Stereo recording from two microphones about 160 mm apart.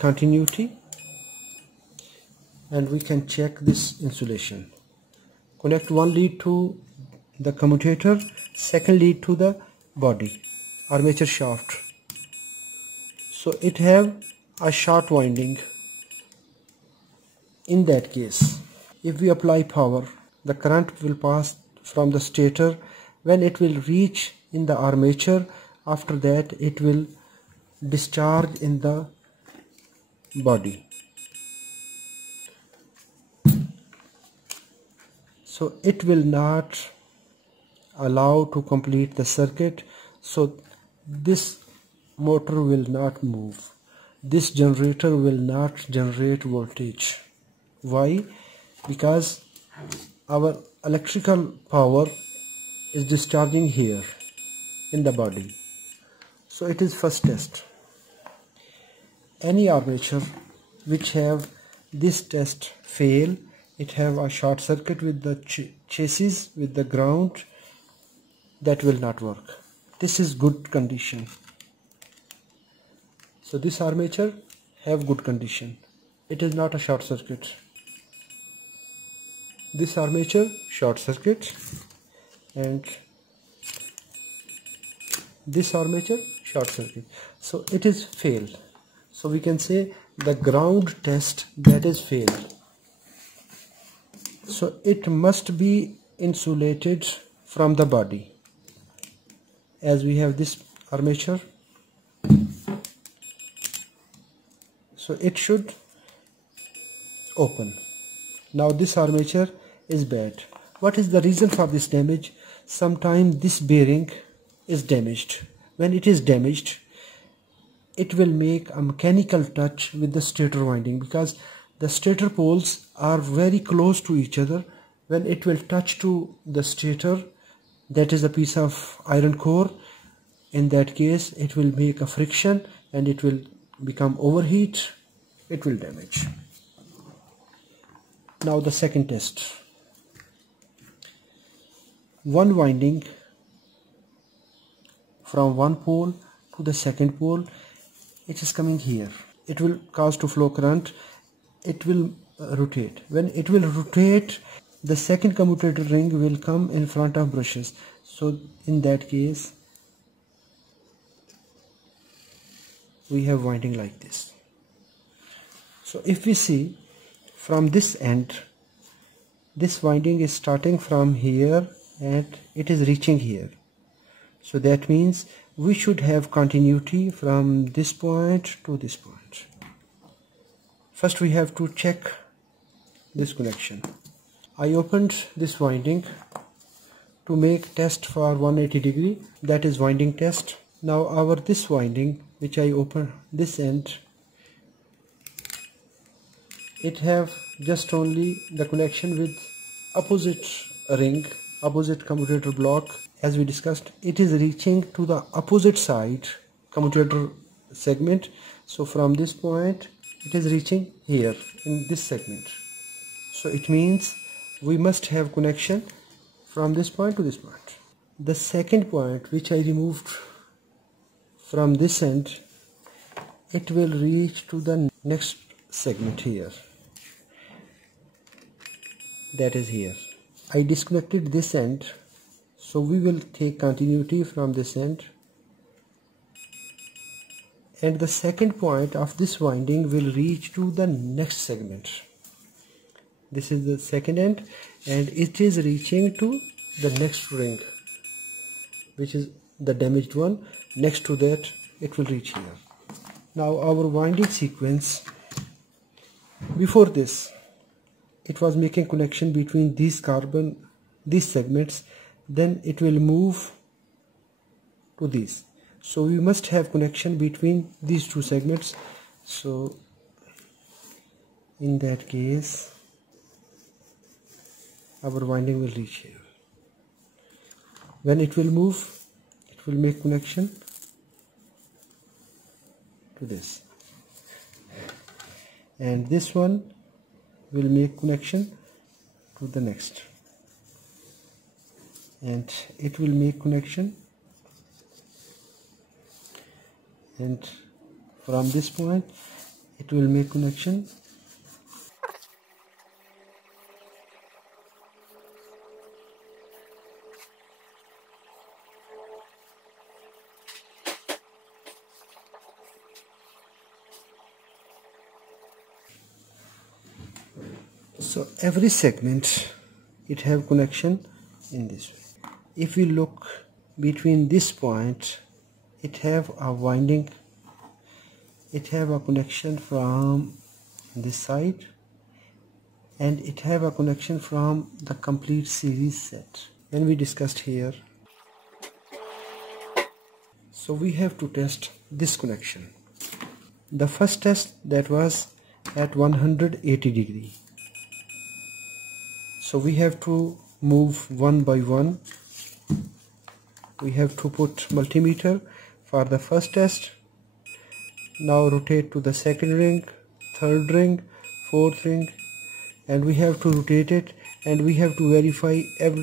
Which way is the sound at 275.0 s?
35° right (ahead or behind).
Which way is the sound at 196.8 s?
30° right (ahead or behind).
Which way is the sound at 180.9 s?
50° right (ahead or behind).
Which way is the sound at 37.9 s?
35° right (ahead or behind).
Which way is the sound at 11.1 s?
65° right (ahead or behind).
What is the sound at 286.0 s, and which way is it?
Speech, 50° right (ahead or behind).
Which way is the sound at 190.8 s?
35° right (ahead or behind).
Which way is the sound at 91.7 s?
30° right (ahead or behind).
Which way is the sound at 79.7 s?
30° right (ahead or behind).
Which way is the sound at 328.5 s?
45° right (ahead or behind).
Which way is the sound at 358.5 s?
55° right (ahead or behind).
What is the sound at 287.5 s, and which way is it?
Speech, 40° right (ahead or behind).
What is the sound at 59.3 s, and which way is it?
Speech, 35° right (ahead or behind).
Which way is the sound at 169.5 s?
45° right (ahead or behind).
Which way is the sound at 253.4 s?
35° right (ahead or behind).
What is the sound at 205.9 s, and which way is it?
Speech, 35° right (ahead or behind).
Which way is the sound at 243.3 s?
50° right (ahead or behind).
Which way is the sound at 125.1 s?
30° right (ahead or behind).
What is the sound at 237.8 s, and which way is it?
Speech, 35° right (ahead or behind).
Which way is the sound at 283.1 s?
40° right (ahead or behind).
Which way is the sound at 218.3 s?
45° right (ahead or behind).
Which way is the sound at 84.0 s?
5° right (ahead or behind).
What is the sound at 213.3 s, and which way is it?
Speech, 40° right (ahead or behind).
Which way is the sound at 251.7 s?
45° right (ahead or behind).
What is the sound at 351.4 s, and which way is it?
Speech, 45° right (ahead or behind).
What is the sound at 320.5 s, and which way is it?
Speech, 45° right (ahead or behind).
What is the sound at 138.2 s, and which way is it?
Speech, 45° right (ahead or behind).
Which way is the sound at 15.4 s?
30° right (ahead or behind).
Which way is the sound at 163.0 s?
45° right (ahead or behind).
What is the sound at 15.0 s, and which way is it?
Speech, 35° right (ahead or behind).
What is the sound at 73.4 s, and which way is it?
Speech, 30° right (ahead or behind).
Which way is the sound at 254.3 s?
45° right (ahead or behind).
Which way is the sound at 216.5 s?
30° right (ahead or behind).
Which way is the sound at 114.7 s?
40° right (ahead or behind).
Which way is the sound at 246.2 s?
30° right (ahead or behind).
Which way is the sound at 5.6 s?
35° right (ahead or behind).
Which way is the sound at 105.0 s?
50° right (ahead or behind).